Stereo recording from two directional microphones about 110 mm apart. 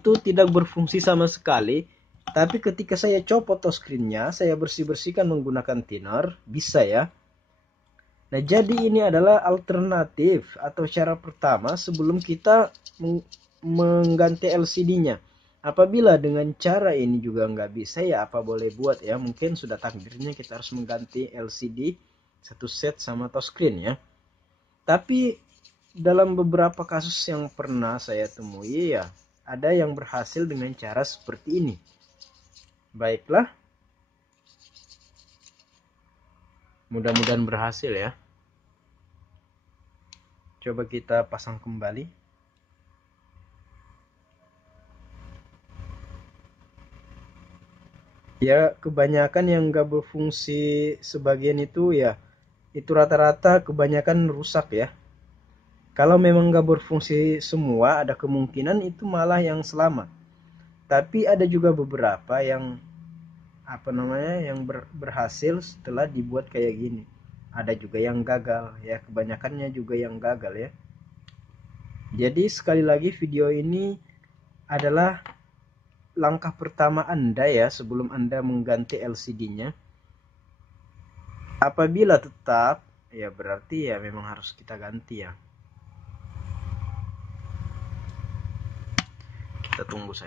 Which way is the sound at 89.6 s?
20° right (ahead or behind).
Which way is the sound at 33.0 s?
25° right (ahead or behind).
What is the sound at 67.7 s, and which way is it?
Speech, 30° right (ahead or behind).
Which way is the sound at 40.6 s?
25° right (ahead or behind).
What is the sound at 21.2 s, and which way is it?
Speech, 40° right (ahead or behind).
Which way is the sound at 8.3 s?
30° right (ahead or behind).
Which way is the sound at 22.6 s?
45° right (ahead or behind).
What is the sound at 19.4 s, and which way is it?
Speech, 45° right (ahead or behind).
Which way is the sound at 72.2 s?
30° right (ahead or behind).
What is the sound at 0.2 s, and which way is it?
Speech, 25° right (ahead or behind).